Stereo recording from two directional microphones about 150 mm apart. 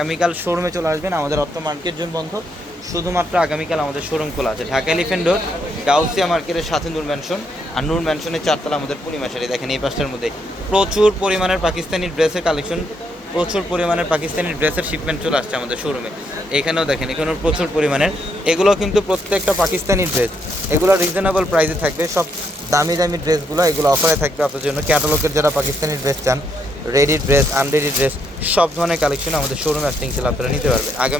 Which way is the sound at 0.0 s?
5° right (ahead or behind).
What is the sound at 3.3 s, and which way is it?
Speech, 5° right (ahead or behind).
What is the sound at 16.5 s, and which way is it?
A man's voice, 5° right (ahead or behind).